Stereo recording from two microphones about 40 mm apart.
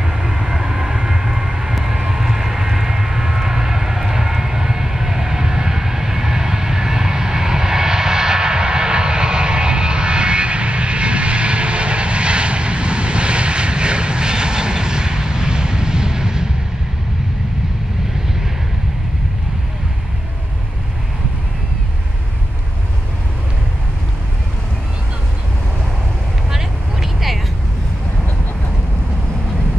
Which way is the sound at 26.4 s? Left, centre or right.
Centre.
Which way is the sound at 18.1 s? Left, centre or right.
Centre.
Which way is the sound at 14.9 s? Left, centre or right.
Right.